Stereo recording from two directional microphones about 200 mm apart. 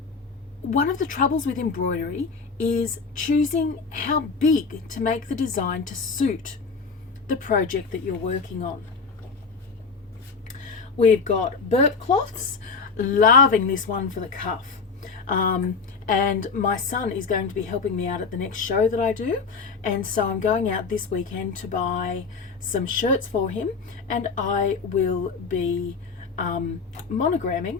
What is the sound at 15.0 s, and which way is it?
A woman's voice, 45° left (ahead or behind).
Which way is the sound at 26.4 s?
40° left (ahead or behind).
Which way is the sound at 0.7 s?
40° left (ahead or behind).